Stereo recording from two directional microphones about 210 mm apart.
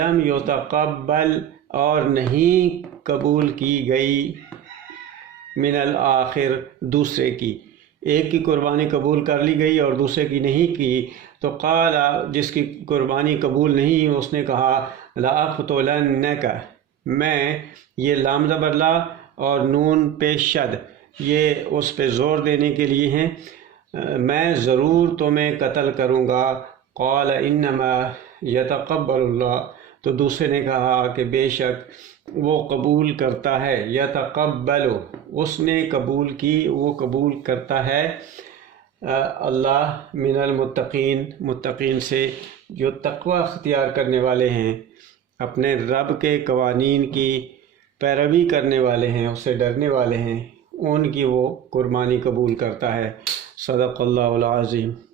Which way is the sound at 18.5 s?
40° right (ahead or behind).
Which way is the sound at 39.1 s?
40° right (ahead or behind).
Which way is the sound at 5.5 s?
40° right (ahead or behind).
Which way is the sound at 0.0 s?
40° right (ahead or behind).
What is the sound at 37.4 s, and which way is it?
Speech, 40° right (ahead or behind).